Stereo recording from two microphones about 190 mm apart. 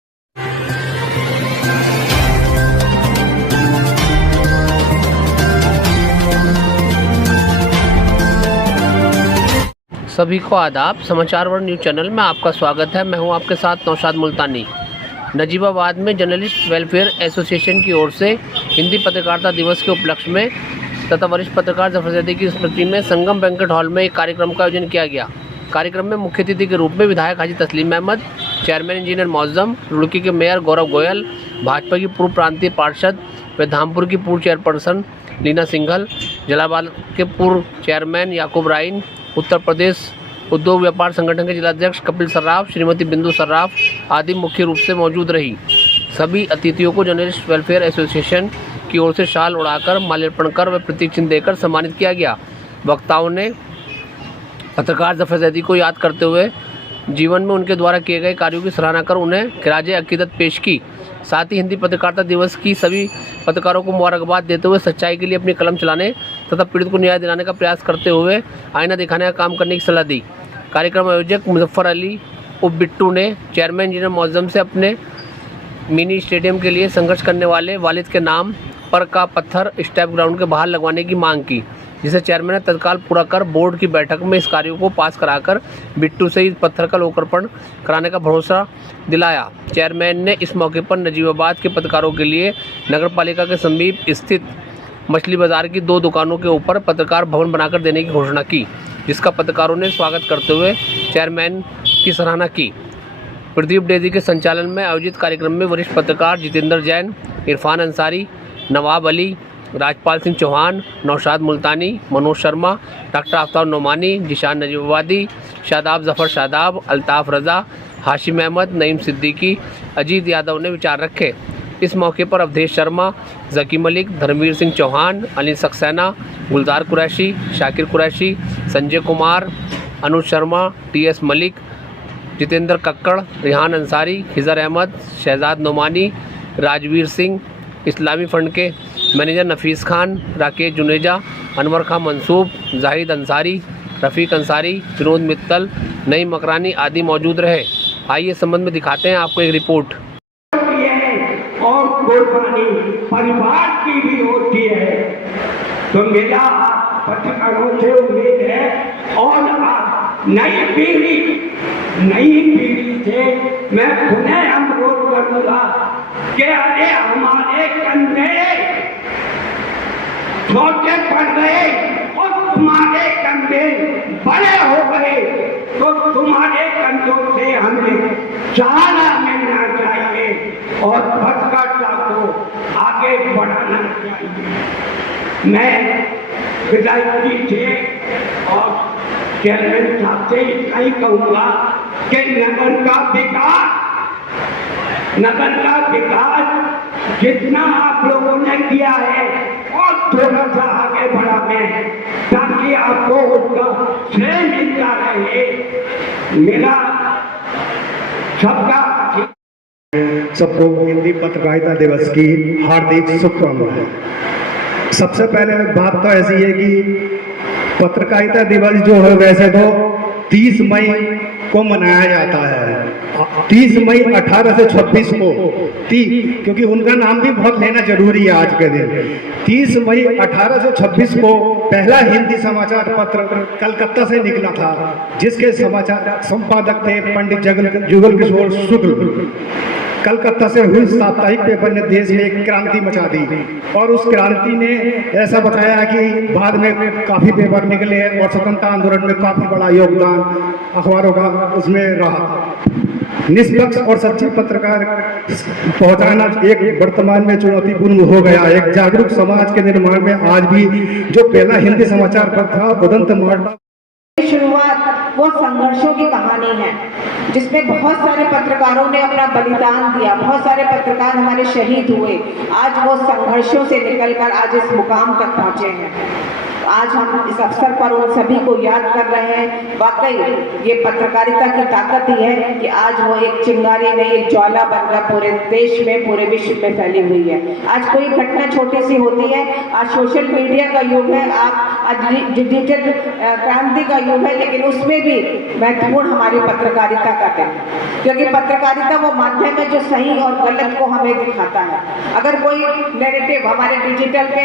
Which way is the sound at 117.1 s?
10° right (ahead or behind).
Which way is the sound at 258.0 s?
50° right (ahead or behind).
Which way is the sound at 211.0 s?
50° right (ahead or behind).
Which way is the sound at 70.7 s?
5° right (ahead or behind).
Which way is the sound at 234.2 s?
50° right (ahead or behind).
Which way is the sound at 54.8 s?
5° right (ahead or behind).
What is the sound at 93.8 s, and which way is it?
Speech, 10° right (ahead or behind).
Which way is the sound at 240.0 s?
50° right (ahead or behind).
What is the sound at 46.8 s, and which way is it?
Speech, 5° right (ahead or behind).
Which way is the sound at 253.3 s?
50° right (ahead or behind).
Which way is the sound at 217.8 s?
55° right (ahead or behind).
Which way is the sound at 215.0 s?
50° right (ahead or behind).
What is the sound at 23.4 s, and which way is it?
Speech, centre (ahead or behind).